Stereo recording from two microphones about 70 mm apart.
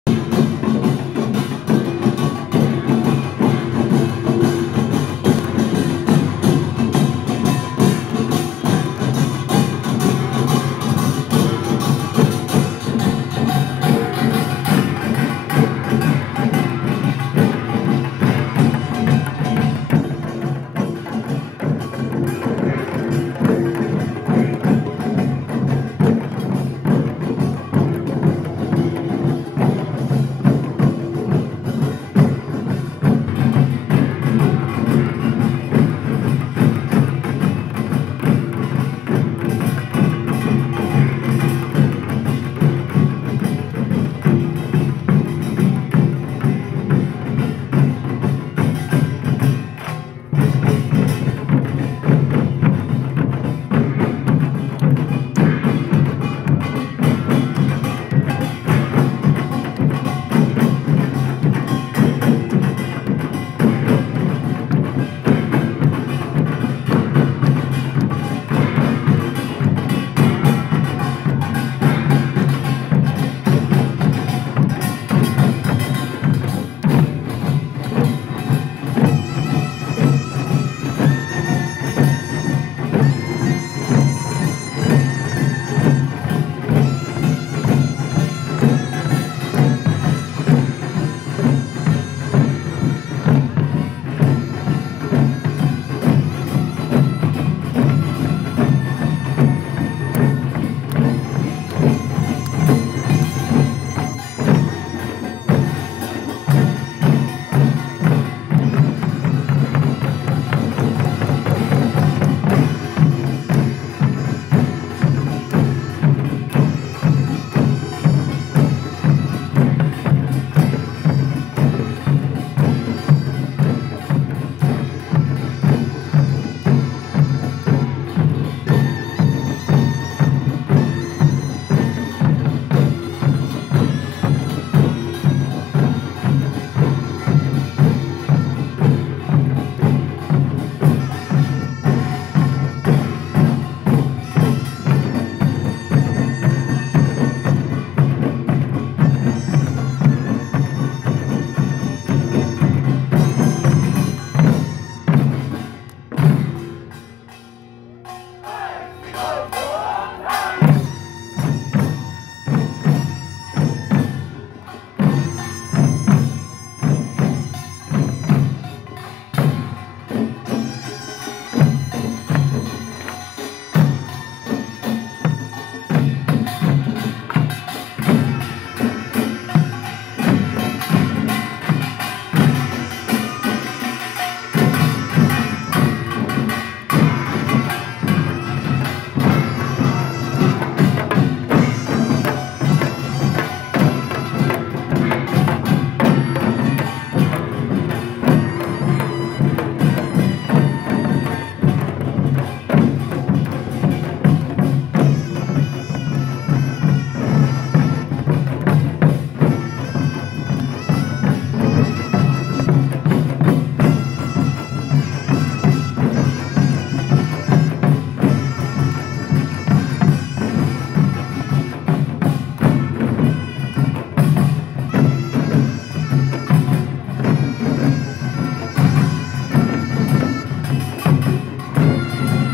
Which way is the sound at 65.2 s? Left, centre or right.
Centre.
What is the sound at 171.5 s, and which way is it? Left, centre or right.
Music, centre.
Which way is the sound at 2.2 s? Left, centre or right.
Centre.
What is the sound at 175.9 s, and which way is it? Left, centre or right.
Music, centre.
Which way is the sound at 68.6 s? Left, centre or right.
Centre.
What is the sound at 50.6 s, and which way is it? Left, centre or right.
Music, centre.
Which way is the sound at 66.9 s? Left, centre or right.
Centre.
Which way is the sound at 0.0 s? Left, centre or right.
Centre.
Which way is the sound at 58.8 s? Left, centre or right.
Centre.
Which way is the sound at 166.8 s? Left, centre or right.
Centre.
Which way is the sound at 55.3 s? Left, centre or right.
Centre.